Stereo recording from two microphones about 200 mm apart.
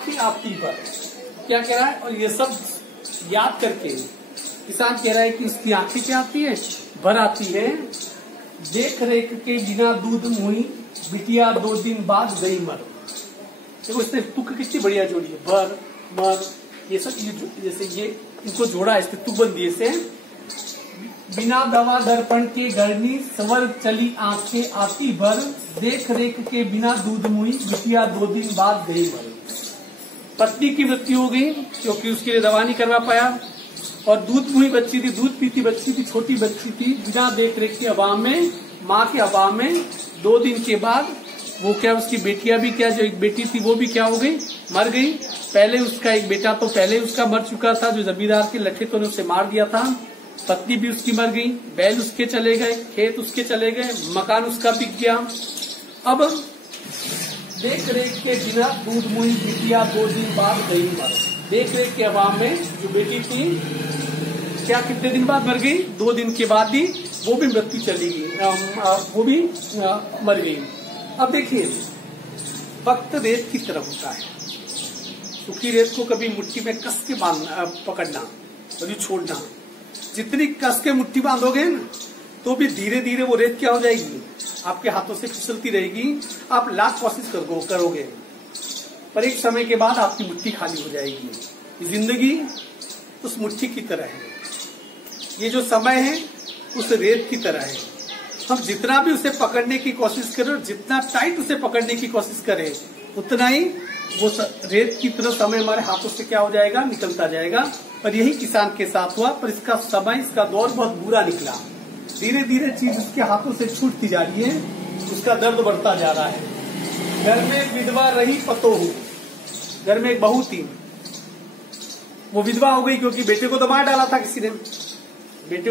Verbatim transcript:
आपकी पर क्या कह रहा है, और ये सब याद करके किसान कह रहा है कि उसकी आंखें क्या आती है, भर आती है। देख रेख के बिना दूध मुई, बिटिया दो दिन बाद गई मर। देखो इसने तुक कितनी बढ़िया जोड़ी है, भर मर, ये सब ये जैसे ये इनको जोड़ा है इसने तुकबंदी से। बिना दवा दर्पण के गरनी, सवर चली आंखें आती भर, देख रेख के बिना दूध मुई, बिटिया दो दिन बाद गई मर। पत्नी की मृत्यु हो गई क्योंकि उसके लिए दवा नहीं करवा पाया, और दूध मुही बच्ची थी, दूध पीती बच्ची थी, छोटी बच्ची थी, बिना देख रेख के अभाव में, माँ के अभाव में दो दिन के बाद वो क्या, उसकी बेटियां भी क्या, जो एक बेटी थी वो भी क्या हो गई, मर गई। पहले उसका एक बेटा तो पहले उसका मर चुका था, जो जमींदार के लठे तो ने उसे मार दिया था। पत्नी भी उसकी मर गई, बैल उसके चले गए, खेत उसके चले गए, मकान उसका बिक गया। अब देख रेख के बिना दूध मुई, बिटिया दो दिन बाद गई मर। देख रेख के अभाव में जो बेटी थी क्या कितने दिन बाद मर गई, दो दिन के बाद ही वो भी मृत्यु चली गई, वो भी आ, मर गई। अब देखिए वक्त रेत की तरफ होता है, सूखी रेत को कभी मुट्ठी में कस के बांधना, पकड़ना, कभी छोड़ना। जितनी कस के मुट्ठी बांधोगे ना तो भी धीरे धीरे वो रेत क्या हो जाएगी, आपके हाथों से फिसलती रहेगी। आप लाख कोशिश कर, करोगे पर एक समय के बाद आपकी मुट्ठी खाली हो जाएगी। जिंदगी उस मुट्ठी की तरह है, ये जो समय है उस रेत की तरह है। हम जितना भी उसे पकड़ने की कोशिश करें, जितना टाइट उसे पकड़ने की कोशिश करें, उतना ही वो रेत की तरह समय हमारे हाथों से क्या हो जाएगा, निकलता जाएगा। और यही किसान के साथ हुआ, पर इसका समय, इसका दौर बहुत बुरा निकला। धीरे धीरे चीज उसके हाथों से छूटती जा रही है, उसका दर्द बढ़ता जा रहा है। घर में विधवा रही पतोहू, घर में एक बहू थी, वो विधवा हो गई क्योंकि बेटे को तो मार डाला था किसी ने। बेटे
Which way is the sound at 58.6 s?
20° right (ahead or behind).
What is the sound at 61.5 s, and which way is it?
Speech, 25° right (ahead or behind).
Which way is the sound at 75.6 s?
5° left (ahead or behind).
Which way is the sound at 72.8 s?
Centre (ahead or behind).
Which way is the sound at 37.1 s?
20° right (ahead or behind).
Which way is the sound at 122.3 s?
10° left (ahead or behind).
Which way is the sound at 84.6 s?
5° right (ahead or behind).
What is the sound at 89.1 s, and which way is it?
Speech, 10° right (ahead or behind).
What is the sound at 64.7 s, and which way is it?
Speech, 5° right (ahead or behind).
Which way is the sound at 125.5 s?
5° right (ahead or behind).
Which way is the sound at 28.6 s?
20° right (ahead or behind).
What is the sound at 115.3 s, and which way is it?
A man's voice, 25° right (ahead or behind).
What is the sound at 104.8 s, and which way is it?
Speech, centre (ahead or behind).